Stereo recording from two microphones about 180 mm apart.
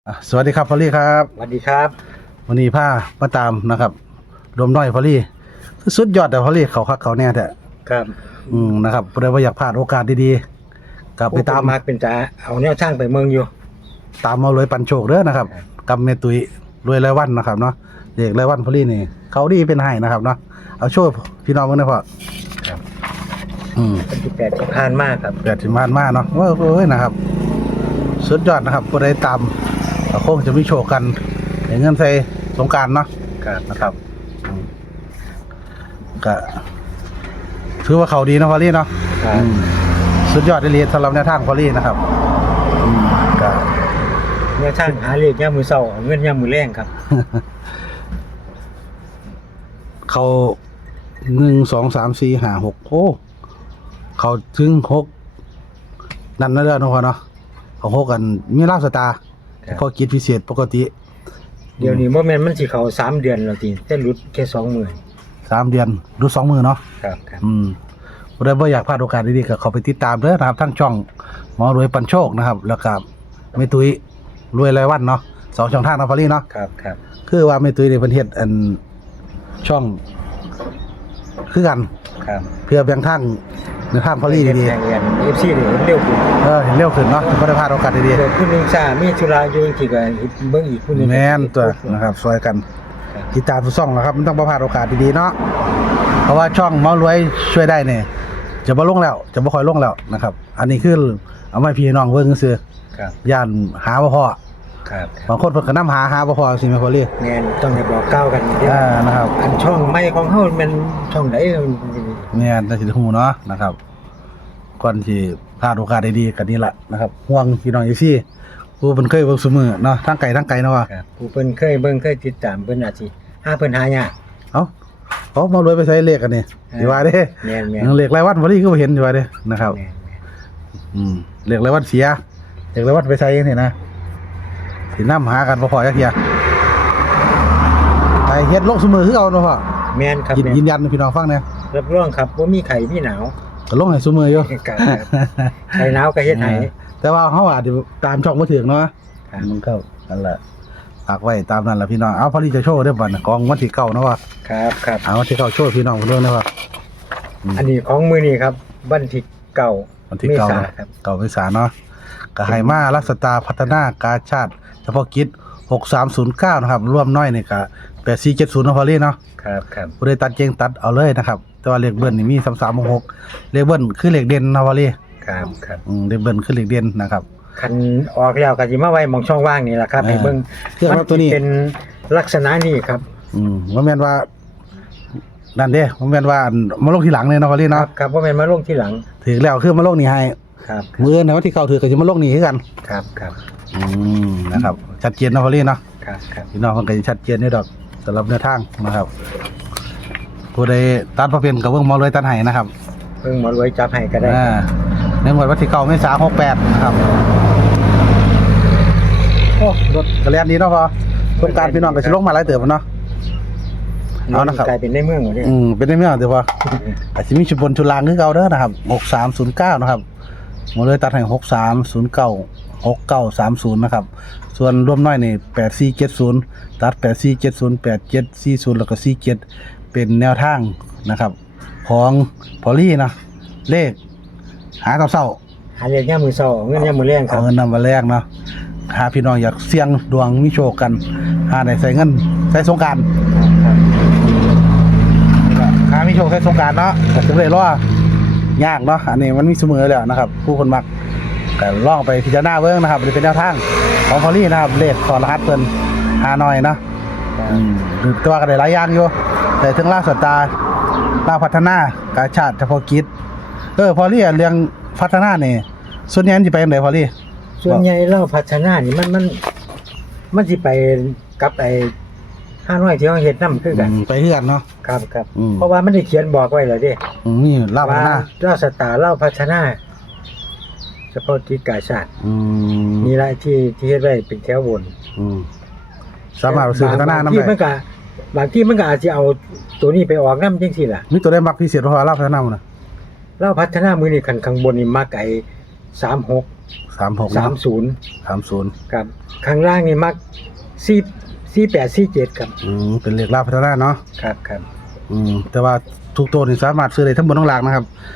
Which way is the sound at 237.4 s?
5° left (ahead or behind).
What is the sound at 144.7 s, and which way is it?
Speech, 20° left (ahead or behind).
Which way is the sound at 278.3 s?
15° right (ahead or behind).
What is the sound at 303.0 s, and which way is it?
Speech, 15° left (ahead or behind).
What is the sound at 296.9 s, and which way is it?
Speech, 15° left (ahead or behind).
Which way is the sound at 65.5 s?
15° right (ahead or behind).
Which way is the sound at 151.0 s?
20° left (ahead or behind).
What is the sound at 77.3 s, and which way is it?
Speech, 20° left (ahead or behind).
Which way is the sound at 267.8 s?
20° right (ahead or behind).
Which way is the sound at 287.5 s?
10° right (ahead or behind).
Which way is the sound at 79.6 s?
30° left (ahead or behind).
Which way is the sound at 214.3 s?
Centre (ahead or behind).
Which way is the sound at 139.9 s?
Centre (ahead or behind).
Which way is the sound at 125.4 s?
25° left (ahead or behind).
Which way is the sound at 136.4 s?
75° left (ahead or behind).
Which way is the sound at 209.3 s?
70° left (ahead or behind).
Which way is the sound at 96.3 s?
Centre (ahead or behind).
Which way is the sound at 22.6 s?
25° left (ahead or behind).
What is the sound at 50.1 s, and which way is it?
Speech, 30° left (ahead or behind).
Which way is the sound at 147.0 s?
25° left (ahead or behind).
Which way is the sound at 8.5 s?
5° left (ahead or behind).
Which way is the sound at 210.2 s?
15° left (ahead or behind).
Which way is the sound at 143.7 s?
25° left (ahead or behind).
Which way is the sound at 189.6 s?
15° left (ahead or behind).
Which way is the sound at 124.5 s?
10° left (ahead or behind).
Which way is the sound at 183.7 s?
20° left (ahead or behind).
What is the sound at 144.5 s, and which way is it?
Speech, centre (ahead or behind).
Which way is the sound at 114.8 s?
10° left (ahead or behind).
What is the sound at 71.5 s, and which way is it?
A man's voice, 10° right (ahead or behind).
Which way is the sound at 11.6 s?
Centre (ahead or behind).